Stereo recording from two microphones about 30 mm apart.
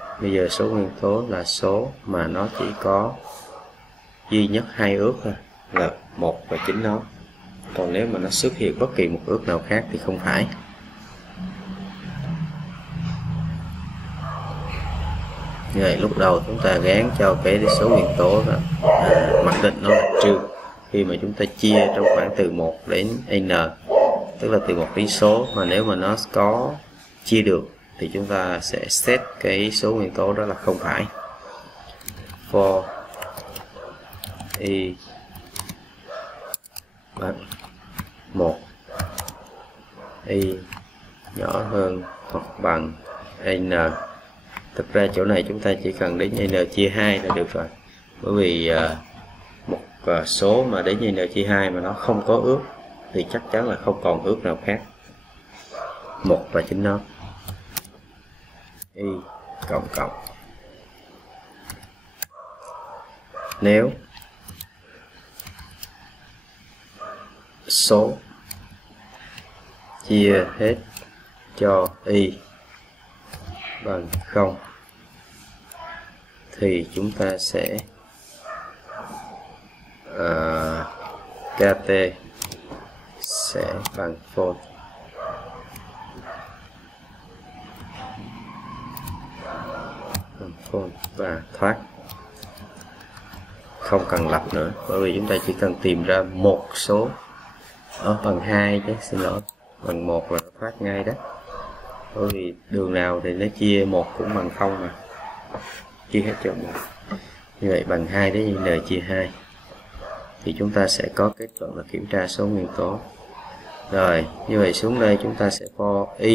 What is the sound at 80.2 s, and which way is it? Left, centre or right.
Grunt, centre.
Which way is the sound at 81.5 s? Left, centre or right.
Centre.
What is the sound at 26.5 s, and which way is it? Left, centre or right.
Speech, left.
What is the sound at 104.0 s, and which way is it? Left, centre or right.
Speech, left.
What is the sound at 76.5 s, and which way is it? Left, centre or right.
Speech, centre.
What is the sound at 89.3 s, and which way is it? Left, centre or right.
Bow-wow, left.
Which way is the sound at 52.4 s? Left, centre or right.
Left.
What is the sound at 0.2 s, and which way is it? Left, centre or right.
Speech, centre.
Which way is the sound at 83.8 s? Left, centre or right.
Centre.